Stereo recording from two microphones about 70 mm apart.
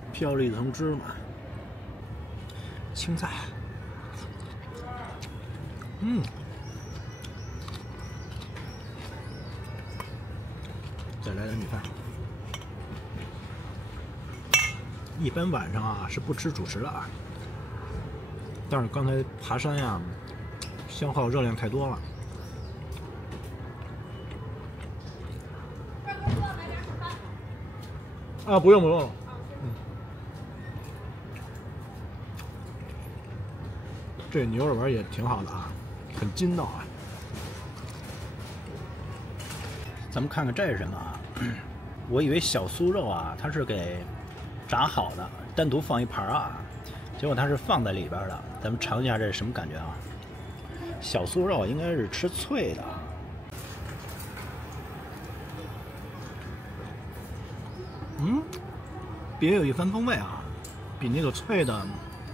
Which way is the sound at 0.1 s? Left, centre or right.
Left.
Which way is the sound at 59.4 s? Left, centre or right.
Centre.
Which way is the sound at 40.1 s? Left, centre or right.
Centre.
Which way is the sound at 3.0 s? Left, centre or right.
Centre.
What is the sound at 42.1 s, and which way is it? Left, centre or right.
Speech, centre.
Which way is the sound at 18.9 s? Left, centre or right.
Centre.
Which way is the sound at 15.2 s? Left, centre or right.
Centre.